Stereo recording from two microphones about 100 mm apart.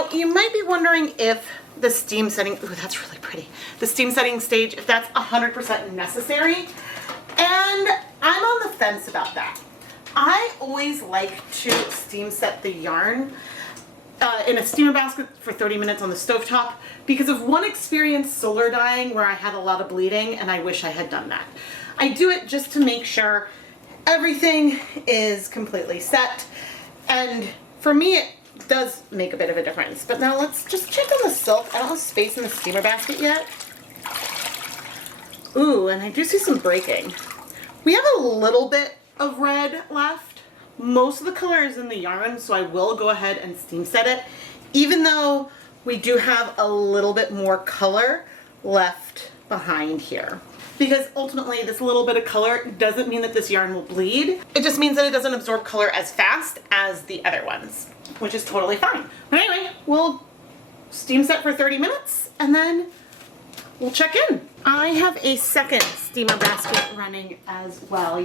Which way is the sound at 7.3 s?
20° left (ahead or behind).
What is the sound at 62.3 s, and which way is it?
Speech, 45° left (ahead or behind).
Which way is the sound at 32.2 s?
30° left (ahead or behind).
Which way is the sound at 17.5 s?
45° left (ahead or behind).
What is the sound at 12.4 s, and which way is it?
A woman's voice, 35° left (ahead or behind).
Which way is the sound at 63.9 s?
50° left (ahead or behind).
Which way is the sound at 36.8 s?
20° left (ahead or behind).